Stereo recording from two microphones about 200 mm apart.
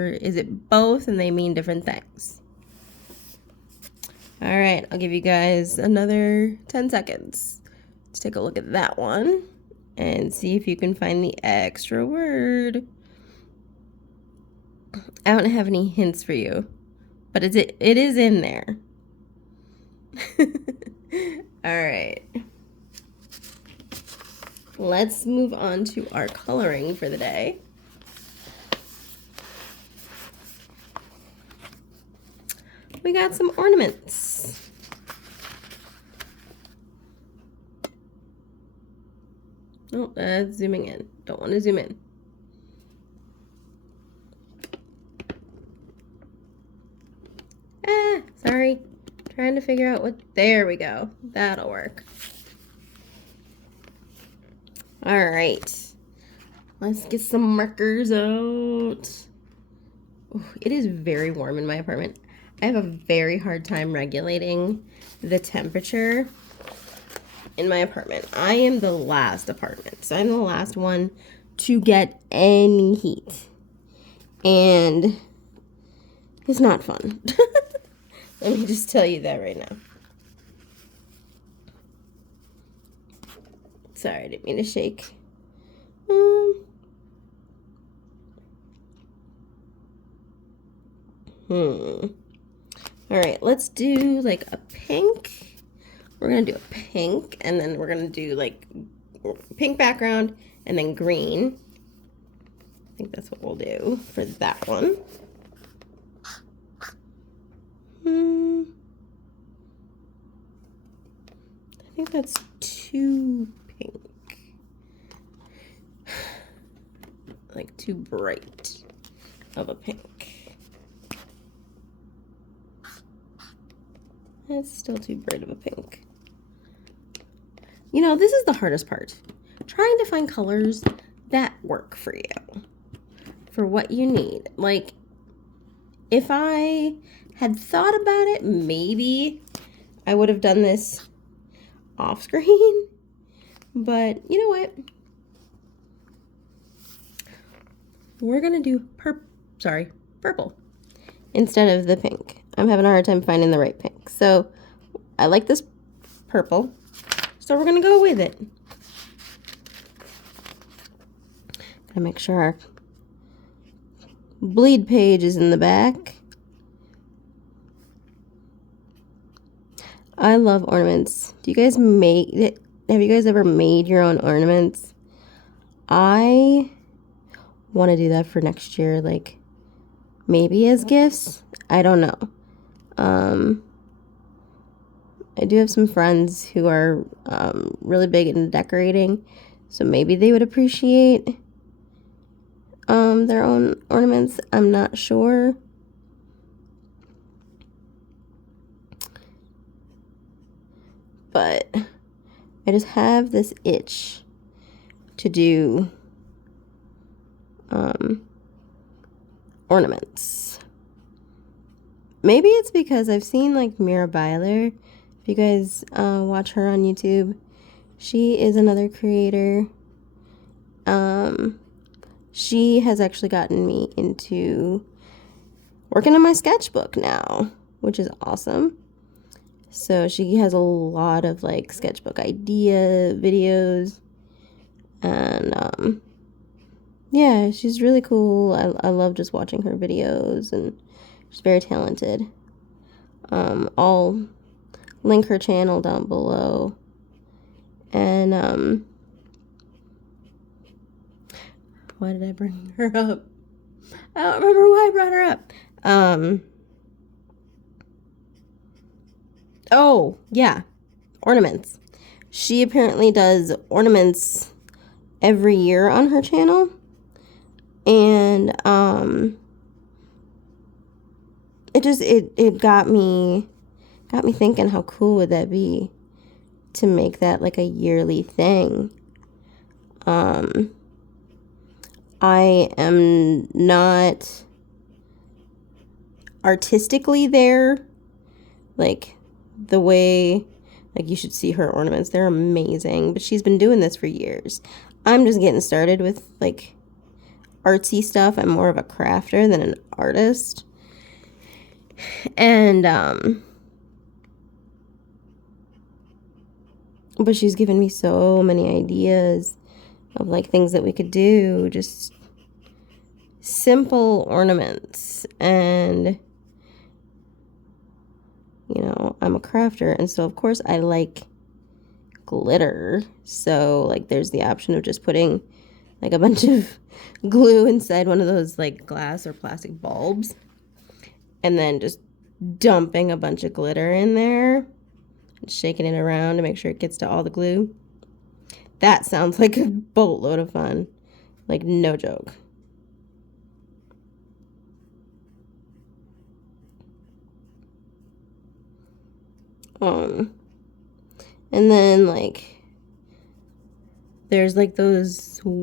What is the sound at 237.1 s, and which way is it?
Speech, 50° left (ahead or behind).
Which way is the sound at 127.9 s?
40° left (ahead or behind).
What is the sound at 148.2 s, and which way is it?
A woman's voice, 55° left (ahead or behind).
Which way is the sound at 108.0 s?
55° left (ahead or behind).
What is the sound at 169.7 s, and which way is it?
Speech, 50° left (ahead or behind).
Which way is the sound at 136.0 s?
45° left (ahead or behind).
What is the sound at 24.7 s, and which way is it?
Speech, 50° left (ahead or behind).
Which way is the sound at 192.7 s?
50° left (ahead or behind).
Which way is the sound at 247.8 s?
50° left (ahead or behind).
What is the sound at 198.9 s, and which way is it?
Chewing, 45° left (ahead or behind).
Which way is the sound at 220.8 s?
50° left (ahead or behind).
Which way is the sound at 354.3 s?
55° left (ahead or behind).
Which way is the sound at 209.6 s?
50° left (ahead or behind).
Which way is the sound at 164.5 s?
50° left (ahead or behind).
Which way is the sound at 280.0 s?
50° left (ahead or behind).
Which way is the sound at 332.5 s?
55° left (ahead or behind).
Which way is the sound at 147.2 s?
55° left (ahead or behind).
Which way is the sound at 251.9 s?
50° left (ahead or behind).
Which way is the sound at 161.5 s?
55° left (ahead or behind).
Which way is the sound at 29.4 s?
Centre (ahead or behind).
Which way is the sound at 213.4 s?
50° left (ahead or behind).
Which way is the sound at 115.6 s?
50° left (ahead or behind).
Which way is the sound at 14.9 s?
55° left (ahead or behind).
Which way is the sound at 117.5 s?
50° left (ahead or behind).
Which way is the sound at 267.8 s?
50° left (ahead or behind).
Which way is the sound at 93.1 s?
50° left (ahead or behind).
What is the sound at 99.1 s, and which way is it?
A woman's voice, 55° left (ahead or behind).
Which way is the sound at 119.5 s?
55° left (ahead or behind).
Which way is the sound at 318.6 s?
50° left (ahead or behind).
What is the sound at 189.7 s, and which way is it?
Speech, 50° left (ahead or behind).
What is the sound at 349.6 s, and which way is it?
Speech, 55° left (ahead or behind).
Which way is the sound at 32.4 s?
55° left (ahead or behind).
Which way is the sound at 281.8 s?
50° left (ahead or behind).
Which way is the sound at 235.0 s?
50° left (ahead or behind).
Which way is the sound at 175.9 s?
50° left (ahead or behind).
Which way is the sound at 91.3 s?
50° left (ahead or behind).